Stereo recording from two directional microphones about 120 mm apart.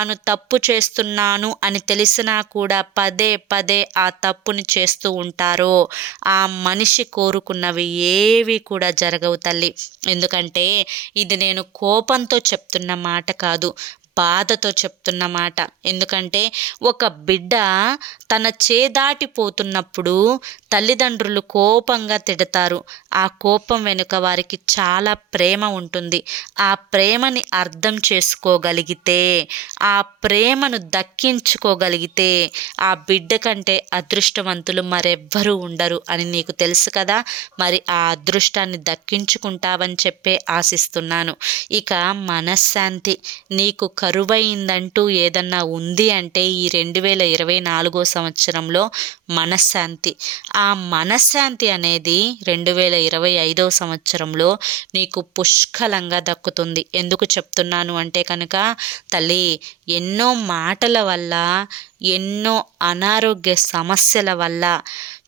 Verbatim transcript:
తాను తప్పు చేస్తున్నాను అని తెలిసినా కూడా పదే పదే ఆ తప్పుని చేస్తూ ఉంటారో ఆ మనిషి కోరుకున్నవి ఏవి కూడా జరగవు తల్లి. ఎందుకంటే ఇది నేను కోపంతో చెప్తున్న మాట కాదు, బాధతో చెప్తున్న మాట. ఎందుకంటే ఒక బిడ్డ తన చేదాటిపోతున్నప్పుడు తల్లిదండ్రులు కోపంగా తిడతారు. ఆ కోపం వెనుక వారికి చాలా ప్రేమ ఉంటుంది. ఆ ప్రేమని అర్థం చేసుకోగలిగితే, ఆ ప్రేమను దక్కించుకోగలిగితే ఆ బిడ్డ కంటే అదృష్టవంతులు మరెవ్వరూ ఉండరు అని నీకు తెలుసు కదా. మరి ఆ అదృష్టాన్ని దక్కించుకుంటావని చెప్పే ఆశిస్తున్నాను. ఇక మనశ్శాంతి, నీకు కరువైందంటూ ఏదన్నా ఉంది అంటే ఈ రెండు వేల ఇరవై నాలుగో సంవత్సరంలో మనశ్శాంతి. ఆ మనశ్శాంతి అనేది రెండు వేల ఇరవై ఐదో సంవత్సరంలో నీకు పుష్కలంగా దక్కుతుంది. ఎందుకు చెప్తున్నాను అంటే కనుక తల్లి, ఎన్నో మాటల వల్ల, ఎన్నో అనారోగ్య సమస్యల వల్ల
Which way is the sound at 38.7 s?
15° right (ahead or behind).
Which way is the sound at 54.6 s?
20° right (ahead or behind).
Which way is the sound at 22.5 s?
25° right (ahead or behind).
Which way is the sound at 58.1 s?
20° right (ahead or behind).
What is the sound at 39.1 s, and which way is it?
Speech, 35° right (ahead or behind).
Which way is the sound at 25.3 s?
10° right (ahead or behind).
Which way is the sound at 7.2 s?
40° right (ahead or behind).